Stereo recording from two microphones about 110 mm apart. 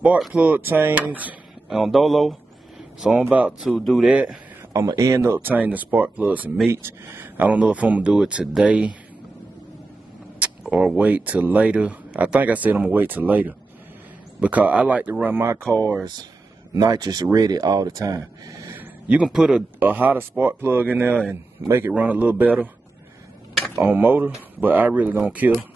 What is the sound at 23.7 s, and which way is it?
Speech, 20° right (ahead or behind).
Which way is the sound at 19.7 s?
15° right (ahead or behind).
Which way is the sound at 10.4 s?
10° right (ahead or behind).